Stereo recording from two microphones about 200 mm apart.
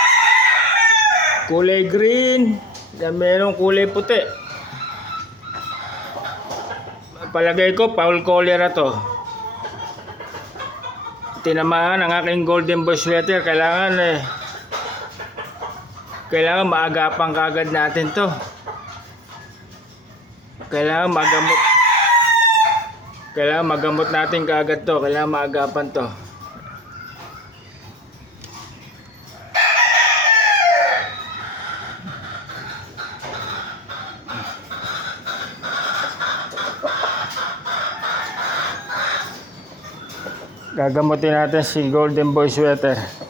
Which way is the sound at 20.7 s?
5° left (ahead or behind).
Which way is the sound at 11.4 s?
Centre (ahead or behind).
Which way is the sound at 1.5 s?
20° left (ahead or behind).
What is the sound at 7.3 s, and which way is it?
Speech, centre (ahead or behind).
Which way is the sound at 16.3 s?
5° right (ahead or behind).